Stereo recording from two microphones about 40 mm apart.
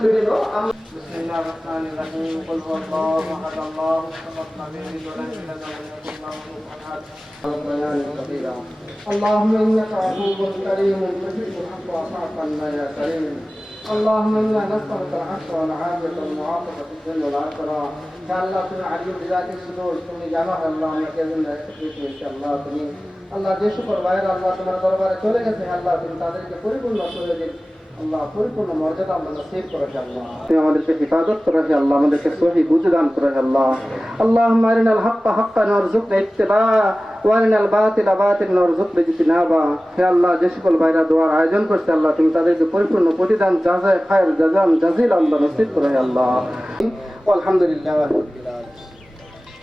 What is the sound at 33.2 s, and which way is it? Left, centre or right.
Speech, right.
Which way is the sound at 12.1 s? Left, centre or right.
Centre.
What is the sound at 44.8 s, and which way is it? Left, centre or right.
Speech, centre.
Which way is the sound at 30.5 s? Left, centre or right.
Centre.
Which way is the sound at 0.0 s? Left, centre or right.
Centre.